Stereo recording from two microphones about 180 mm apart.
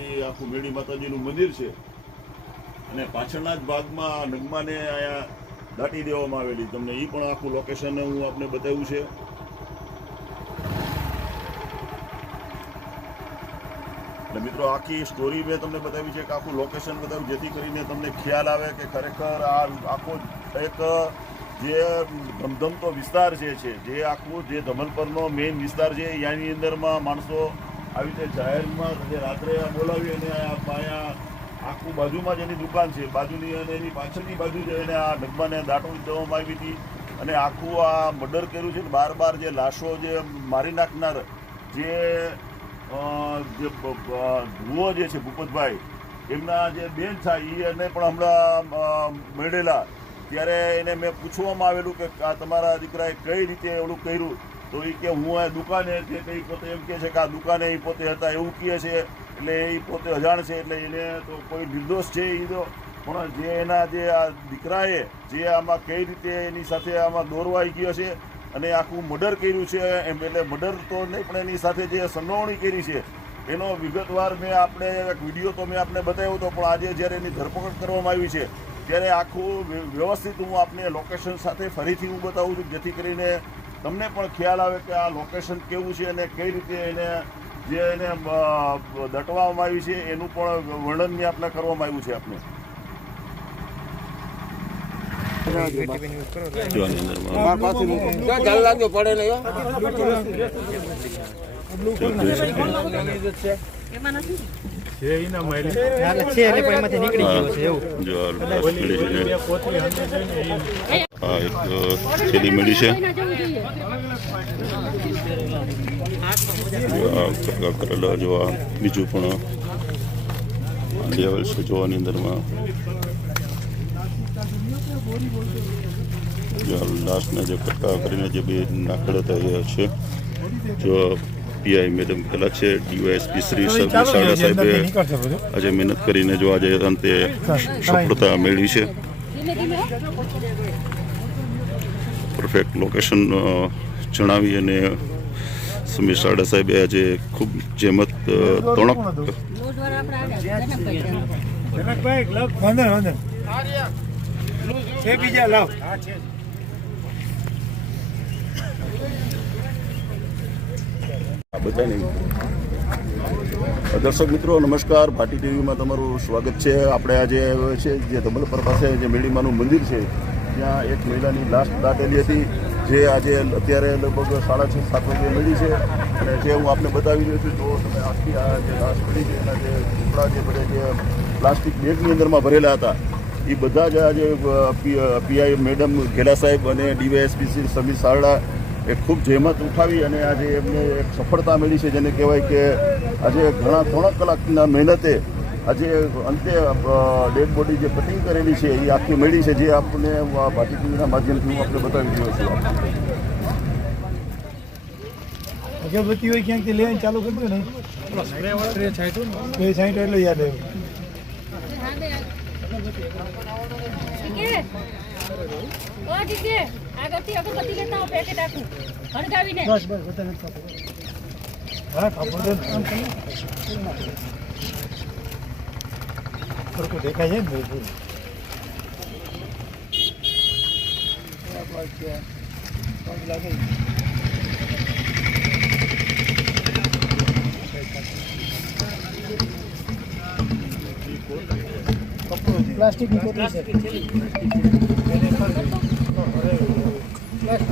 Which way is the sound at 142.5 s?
Centre (ahead or behind).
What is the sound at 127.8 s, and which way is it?
Speech, centre (ahead or behind).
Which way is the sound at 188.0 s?
25° right (ahead or behind).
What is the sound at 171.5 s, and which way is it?
Speech, 20° right (ahead or behind).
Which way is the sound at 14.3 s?
15° left (ahead or behind).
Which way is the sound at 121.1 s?
Centre (ahead or behind).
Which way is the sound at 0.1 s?
25° left (ahead or behind).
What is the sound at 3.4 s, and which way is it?
Speech, 30° left (ahead or behind).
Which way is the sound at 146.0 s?
Centre (ahead or behind).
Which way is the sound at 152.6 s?
55° right (ahead or behind).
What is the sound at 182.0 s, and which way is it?
Speech, 25° right (ahead or behind).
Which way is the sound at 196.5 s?
20° right (ahead or behind).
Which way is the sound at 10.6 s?
20° right (ahead or behind).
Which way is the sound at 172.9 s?
20° right (ahead or behind).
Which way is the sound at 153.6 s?
35° right (ahead or behind).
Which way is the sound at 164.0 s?
25° right (ahead or behind).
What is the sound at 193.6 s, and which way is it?
Speech, 20° right (ahead or behind).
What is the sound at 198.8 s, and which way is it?
Speech, 20° right (ahead or behind).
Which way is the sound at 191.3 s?
25° right (ahead or behind).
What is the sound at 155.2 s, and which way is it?
Speech, 85° right.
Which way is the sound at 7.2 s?
60° right (ahead or behind).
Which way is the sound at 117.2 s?
5° right (ahead or behind).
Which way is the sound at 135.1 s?
5° right (ahead or behind).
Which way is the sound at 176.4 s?
15° right (ahead or behind).